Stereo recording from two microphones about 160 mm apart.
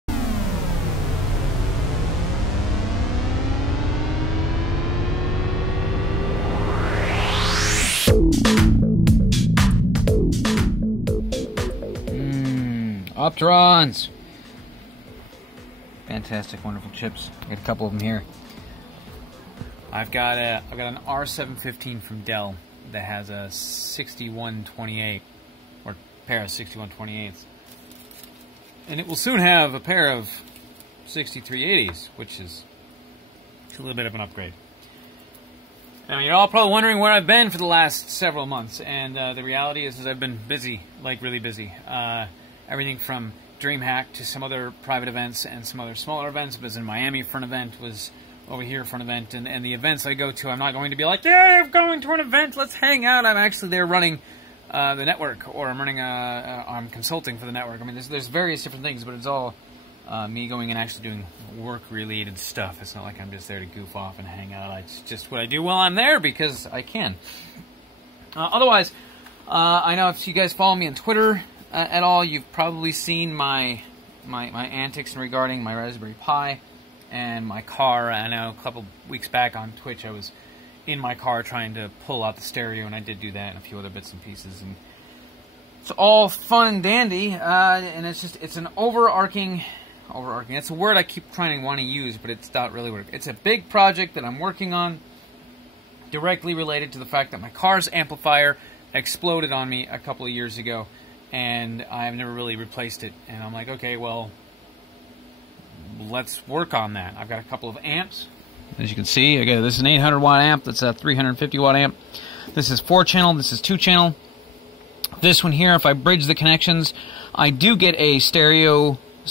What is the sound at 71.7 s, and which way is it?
Speech, 20° right (ahead or behind).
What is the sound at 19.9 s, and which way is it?
Speech, 15° right (ahead or behind).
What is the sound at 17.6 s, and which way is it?
Speech, 20° left (ahead or behind).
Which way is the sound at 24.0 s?
20° right (ahead or behind).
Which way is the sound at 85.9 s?
20° right (ahead or behind).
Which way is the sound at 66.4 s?
25° right (ahead or behind).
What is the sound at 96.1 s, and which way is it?
Speech, 20° right (ahead or behind).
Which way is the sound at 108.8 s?
45° left (ahead or behind).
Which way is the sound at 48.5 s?
20° right (ahead or behind).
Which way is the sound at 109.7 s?
30° left (ahead or behind).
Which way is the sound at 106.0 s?
15° right (ahead or behind).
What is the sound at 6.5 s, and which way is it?
Music, centre (ahead or behind).